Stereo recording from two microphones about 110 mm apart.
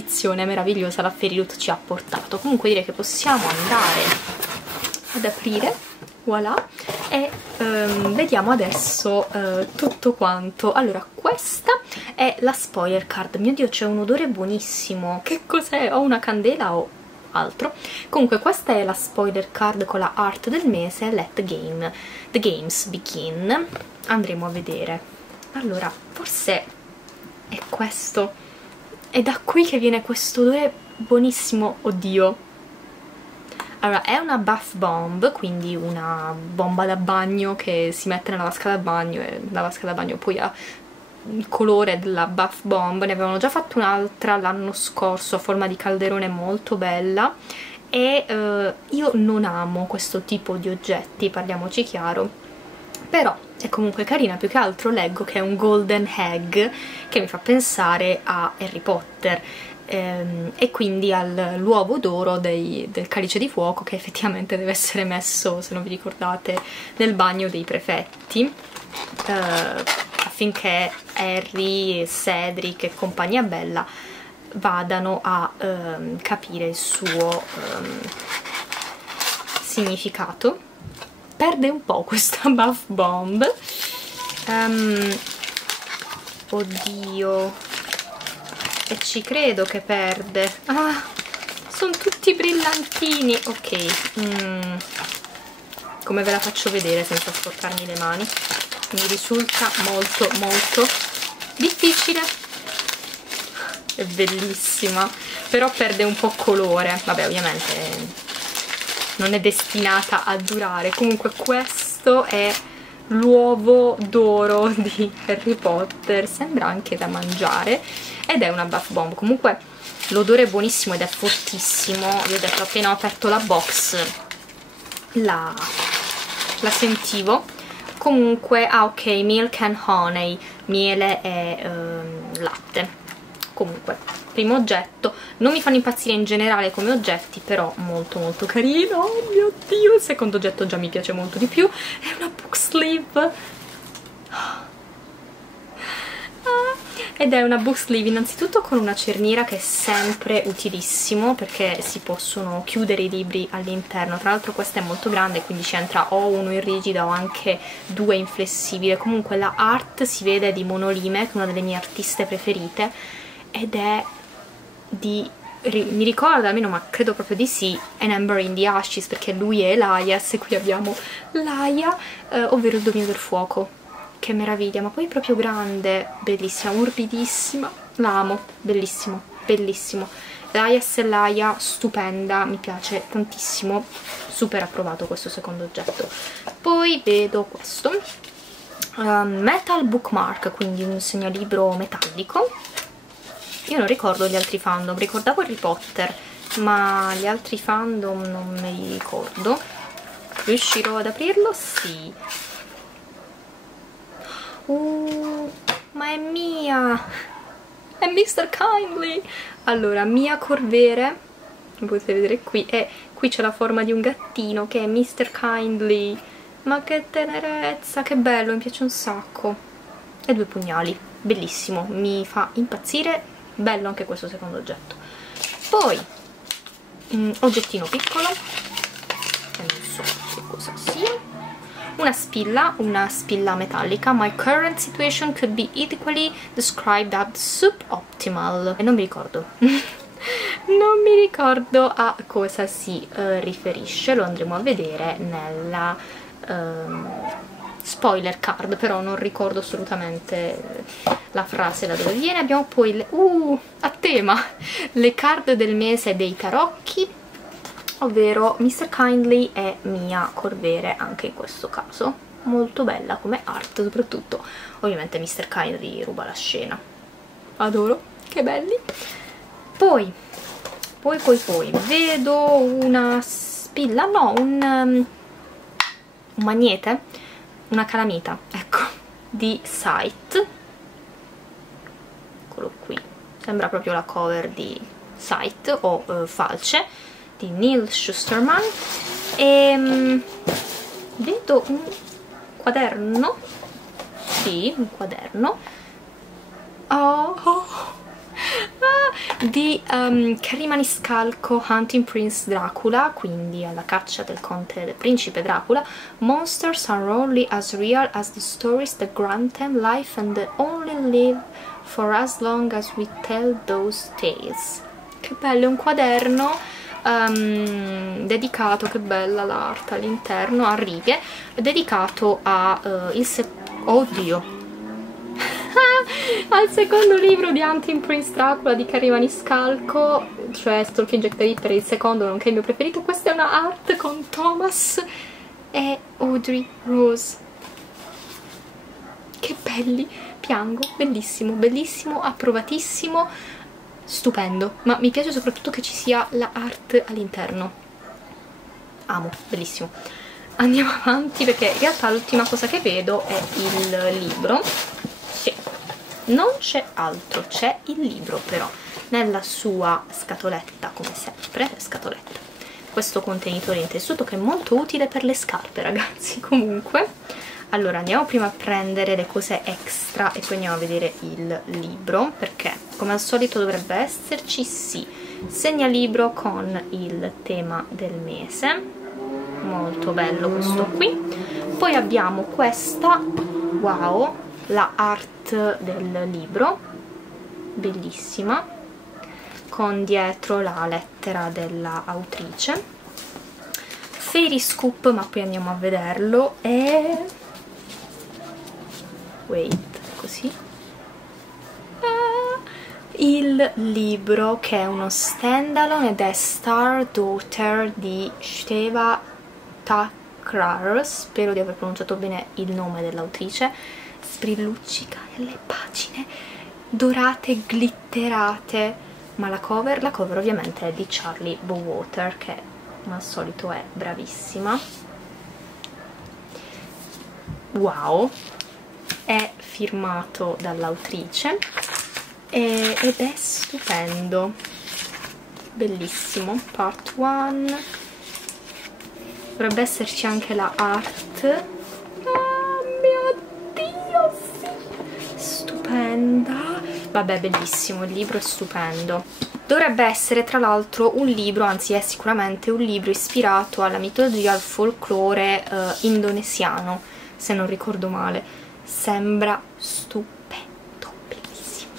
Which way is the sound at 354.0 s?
15° left (ahead or behind).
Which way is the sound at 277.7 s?
Centre (ahead or behind).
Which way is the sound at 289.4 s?
5° left (ahead or behind).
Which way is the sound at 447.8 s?
5° left (ahead or behind).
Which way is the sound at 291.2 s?
10° left (ahead or behind).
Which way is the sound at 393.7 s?
Centre (ahead or behind).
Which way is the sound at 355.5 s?
10° left (ahead or behind).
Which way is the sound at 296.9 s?
Centre (ahead or behind).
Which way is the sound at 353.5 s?
30° left (ahead or behind).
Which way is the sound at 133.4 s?
Centre (ahead or behind).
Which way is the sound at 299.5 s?
Centre (ahead or behind).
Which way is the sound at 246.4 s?
Centre (ahead or behind).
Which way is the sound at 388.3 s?
Centre (ahead or behind).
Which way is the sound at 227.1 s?
Centre (ahead or behind).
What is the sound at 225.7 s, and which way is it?
Speech, 5° left (ahead or behind).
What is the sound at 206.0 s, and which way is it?
Speech, centre (ahead or behind).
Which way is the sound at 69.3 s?
Centre (ahead or behind).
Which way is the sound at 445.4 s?
Centre (ahead or behind).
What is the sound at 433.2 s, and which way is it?
Speech, 10° left (ahead or behind).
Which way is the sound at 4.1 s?
15° right (ahead or behind).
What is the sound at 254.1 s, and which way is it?
Speech, centre (ahead or behind).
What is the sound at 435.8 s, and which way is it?
Speech, 5° right (ahead or behind).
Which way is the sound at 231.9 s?
Centre (ahead or behind).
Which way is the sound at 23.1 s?
Centre (ahead or behind).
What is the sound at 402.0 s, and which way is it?
Humming, 5° left (ahead or behind).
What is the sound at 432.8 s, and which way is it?
Speech, 15° right (ahead or behind).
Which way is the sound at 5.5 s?
5° left (ahead or behind).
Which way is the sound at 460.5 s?
Centre (ahead or behind).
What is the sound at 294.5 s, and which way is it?
A woman's voice, 10° left (ahead or behind).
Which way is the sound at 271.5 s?
25° left (ahead or behind).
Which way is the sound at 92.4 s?
Centre (ahead or behind).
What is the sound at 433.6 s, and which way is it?
Speech, 15° right (ahead or behind).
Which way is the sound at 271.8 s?
10° left (ahead or behind).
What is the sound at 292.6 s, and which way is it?
Speech, 5° left (ahead or behind).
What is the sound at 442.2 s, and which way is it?
Music, centre (ahead or behind).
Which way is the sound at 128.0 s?
5° left (ahead or behind).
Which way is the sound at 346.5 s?
5° left (ahead or behind).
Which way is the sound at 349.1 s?
5° left (ahead or behind).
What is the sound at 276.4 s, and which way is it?
Speech, centre (ahead or behind).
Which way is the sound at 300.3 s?
Centre (ahead or behind).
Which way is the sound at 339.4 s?
Centre (ahead or behind).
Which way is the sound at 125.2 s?
5° left (ahead or behind).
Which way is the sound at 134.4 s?
5° left (ahead or behind).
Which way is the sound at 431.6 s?
15° right (ahead or behind).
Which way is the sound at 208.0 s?
Centre (ahead or behind).